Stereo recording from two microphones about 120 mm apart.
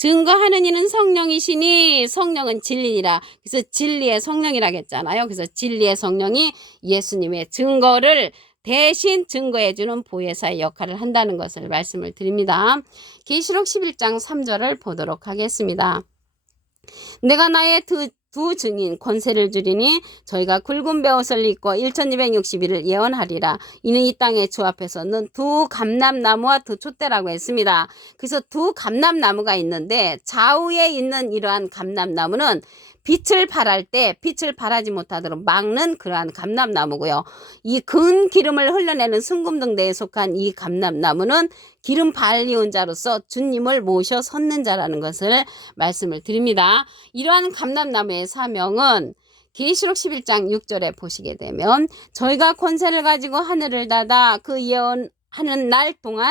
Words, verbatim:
증거하는 이는 성령이시니 성령은 진리니라. 그래서 진리의 성령이라고 했잖아요. 그래서 진리의 성령이 예수님의 증거를 대신 증거해주는 보혜사의 역할을 한다는 것을 말씀을 드립니다. 계시록 십일 장 삼 절을 보도록 하겠습니다. 내가 나의 두, 두 증인 권세를 주리니 저희가 굵은 베옷을 입고 천이백육십 일을 예언하리라. 이는 이 땅의 주 앞에서는 두 감람나무와 두 촛대라고 했습니다. 그래서 두 감람나무가 있는데 좌우에 있는 이러한 감람나무는 빛을 발할 때 빛을 발하지 못하도록 막는 그러한 감람나무고요. 이 근 기름을 흘러내는 순금등대에 속한 이 감람나무는 기름 발리운 자로서 주님을 모셔 섰는 자라는 것을 말씀을 드립니다. 이러한 감람나무의 사명은 계시록 십일 장 육 절에 보시게 되면 저희가 권세를 가지고 하늘을 닫아 그 예언하는 날 동안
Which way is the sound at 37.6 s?
30° right (ahead or behind).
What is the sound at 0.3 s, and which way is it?
A woman's voice, 50° right (ahead or behind).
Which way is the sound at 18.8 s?
30° right (ahead or behind).